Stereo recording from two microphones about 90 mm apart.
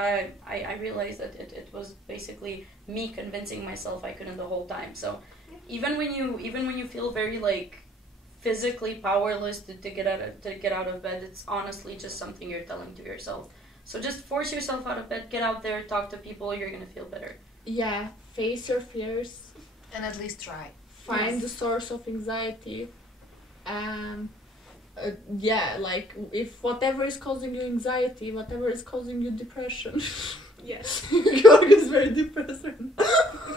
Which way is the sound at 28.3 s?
5° right (ahead or behind).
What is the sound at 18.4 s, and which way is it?
A woman's voice, 60° left (ahead or behind).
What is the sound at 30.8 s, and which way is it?
A woman's voice, 55° left (ahead or behind).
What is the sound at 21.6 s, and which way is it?
A woman's voice, 55° left (ahead or behind).